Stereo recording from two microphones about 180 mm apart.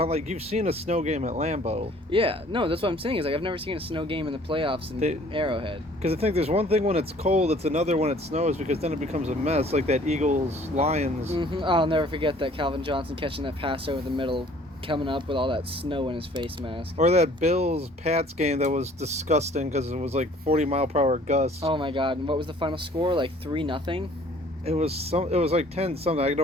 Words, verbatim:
Like, you've seen a snow game at Lambeau. Yeah, no, that's what I'm saying. Is like I've never seen a snow game in the playoffs in they, Arrowhead. Because I think there's one thing when it's cold, it's another when it snows, because then it becomes a mess, like that Eagles-Lions. Mm-hmm. I'll never forget that Calvin Johnson catching that pass over the middle, coming up with all that snow in his face mask. Or that Bills-Pats game that was disgusting because it was like forty mile per hour gusts. Oh my god, and what was the final score? Like three nothing? It was some. It was like ten something. I don't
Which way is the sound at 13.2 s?
30° right (ahead or behind).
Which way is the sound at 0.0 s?
35° right (ahead or behind).